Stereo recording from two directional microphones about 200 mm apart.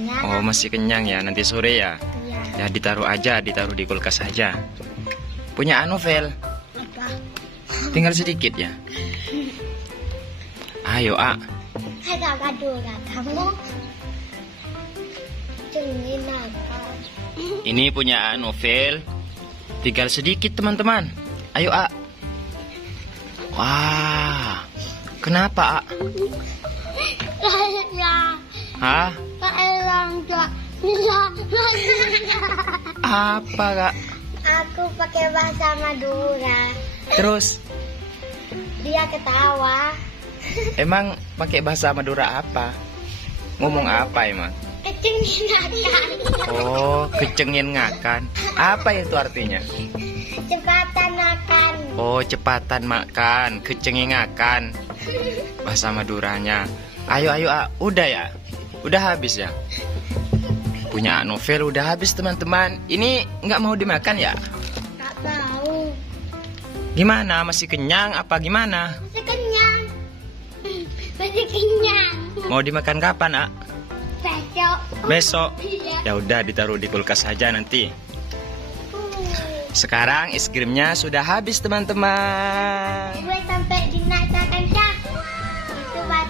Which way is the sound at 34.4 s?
45° right (ahead or behind).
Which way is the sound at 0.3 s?
Centre (ahead or behind).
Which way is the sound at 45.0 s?
25° left (ahead or behind).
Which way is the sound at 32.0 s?
20° left (ahead or behind).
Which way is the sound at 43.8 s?
10° right (ahead or behind).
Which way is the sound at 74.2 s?
20° left (ahead or behind).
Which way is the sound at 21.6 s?
Centre (ahead or behind).